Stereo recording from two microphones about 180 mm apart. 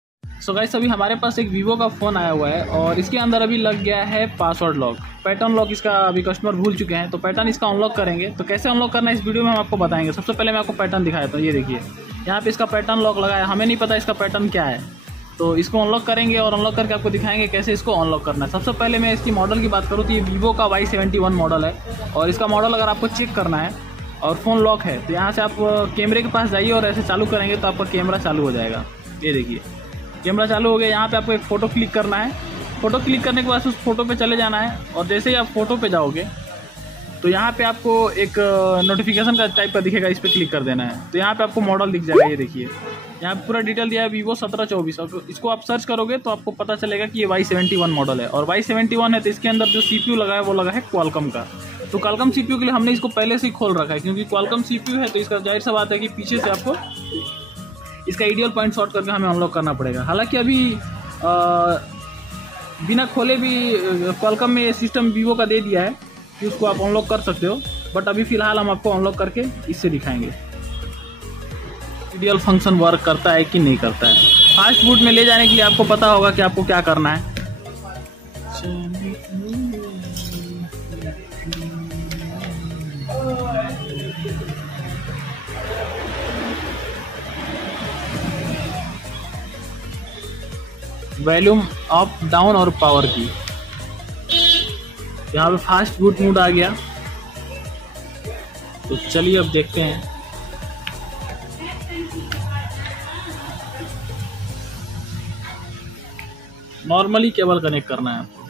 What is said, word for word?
So guys अभी हमारे पास एक वीवो का फ़ोन आया हुआ है और इसके अंदर अभी लग गया है पासवर्ड लॉक, पैटर्न लॉक इसका अभी कस्टमर भूल चुके हैं, तो पैटर्न इसका अनलॉक करेंगे। तो कैसे अनलॉक करना है इस वीडियो में हम आपको बताएंगे। सबसे पहले मैं आपको पैटर्न दिखाया था, ये देखिए यहाँ पे इसका पैटर्न लॉक लगा है, हमें नहीं पता इसका पैटर्न क्या है, तो इसको अनलॉक करेंगे और अनलॉक करके आपको दिखाएंगे कैसे इसको अनलॉक करना है। सबसे पहले मैं इसकी मॉडल की बात करूँ तो ये वीवो का वाई सेवेंटी वन मॉडल है और इसका मॉडल अगर आपको चेक करना है और फ़ोन लॉक है तो यहाँ से आप कैमरे के पास जाइए और ऐसे चालू करेंगे तो आपका कैमरा चालू हो जाएगा। ये देखिए कैमरा चालू हो गया। यहाँ पे आपको एक फ़ोटो क्लिक करना है, फ़ोटो क्लिक करने के बाद उस फोटो पे चले जाना है और जैसे ही आप फोटो पे जाओगे तो यहाँ पे आपको एक नोटिफिकेशन का टाइप का दिखेगा, इस पर क्लिक कर देना है। तो यहाँ पे आपको मॉडल दिख जाएगा, ये देखिए यहाँ पे पूरा डिटेल दिया है वीवो सत्रह चौबीस, और इसको आप सर्च करोगे तो आपको पता चलेगा कि ये वाई सेवेंटी वन मॉडल है और वाई सेवेंटी वन है तो इसके अंदर जो सीपीयू लगा है वो लगा है क्वालकॉम का। तो क्वालकॉम सीपीयू के लिए हमने इसको पहले से ही खोल रखा है क्योंकि क्वालकॉम सीपीयू है तो इसका जाहिर सा बात है कि पीछे से आपको इसका आइडियल पॉइंट शॉर्ट करके हमें अनलॉक करना पड़ेगा। हालांकि अभी आ, बिना खोले भी क्वालकॉम में सिस्टम वीवो का दे दिया है कि उसको आप अनलॉक कर सकते हो, बट अभी फ़िलहाल हम आपको अनलॉक करके इससे दिखाएंगे आइडियल फंक्शन वर्क करता है कि नहीं करता है। फास्ट बूट में ले जाने के लिए आपको पता होगा कि आपको क्या करना है। वॉल्यूम अप डाउन और पावर की, यहाँ पे फास्ट बूट मोड आ गया। तो चलिए अब देखते हैं। नॉर्मली केबल कनेक्ट करना है आपको।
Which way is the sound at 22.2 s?
20° right (ahead or behind).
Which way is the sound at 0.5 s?
20° right (ahead or behind).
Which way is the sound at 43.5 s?
10° right (ahead or behind).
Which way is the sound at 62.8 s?
15° right (ahead or behind).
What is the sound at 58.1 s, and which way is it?
Speech, 15° right (ahead or behind).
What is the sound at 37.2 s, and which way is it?
Speech, 15° right (ahead or behind).